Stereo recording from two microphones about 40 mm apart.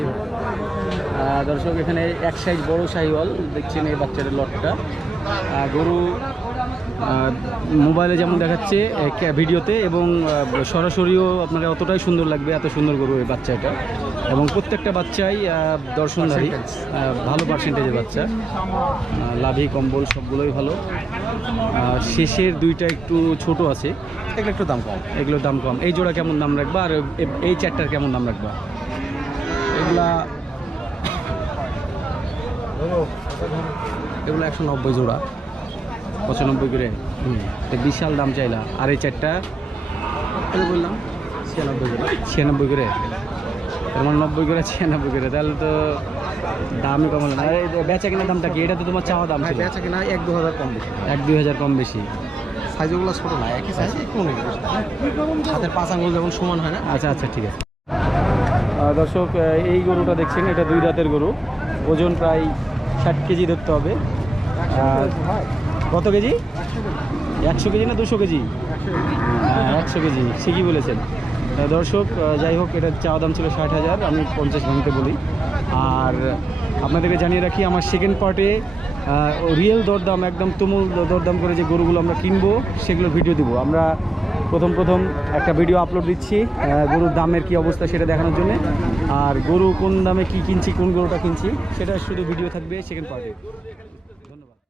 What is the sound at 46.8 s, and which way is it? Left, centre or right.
Speech, left.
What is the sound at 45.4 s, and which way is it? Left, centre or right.
Speech, left.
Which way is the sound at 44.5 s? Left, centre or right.
Left.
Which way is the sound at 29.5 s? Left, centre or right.
Centre.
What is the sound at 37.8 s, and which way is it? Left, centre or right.
Speech, left.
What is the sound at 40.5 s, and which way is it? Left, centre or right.
Speech, centre.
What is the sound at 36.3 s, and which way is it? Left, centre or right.
Speech, left.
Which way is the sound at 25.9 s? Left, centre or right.
Left.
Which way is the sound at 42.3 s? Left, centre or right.
Left.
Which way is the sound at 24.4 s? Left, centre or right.
Centre.